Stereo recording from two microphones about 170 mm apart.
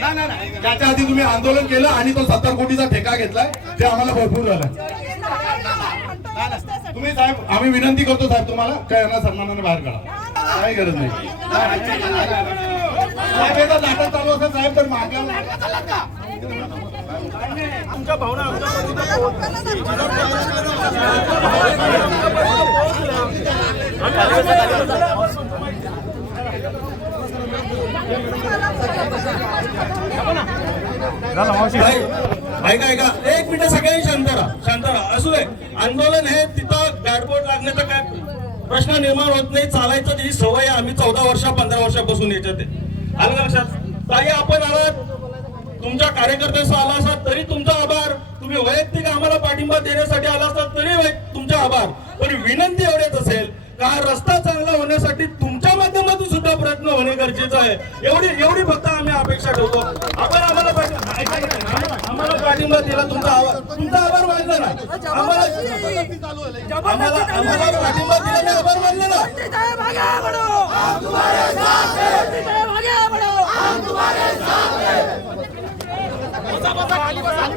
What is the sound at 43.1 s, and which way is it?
A man's voice, 70° left (ahead or behind).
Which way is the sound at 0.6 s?
65° left (ahead or behind).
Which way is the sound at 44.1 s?
70° left (ahead or behind).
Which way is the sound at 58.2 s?
85° left.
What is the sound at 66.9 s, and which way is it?
Speech, 90° left.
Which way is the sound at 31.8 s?
90° left.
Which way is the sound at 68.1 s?
90° left.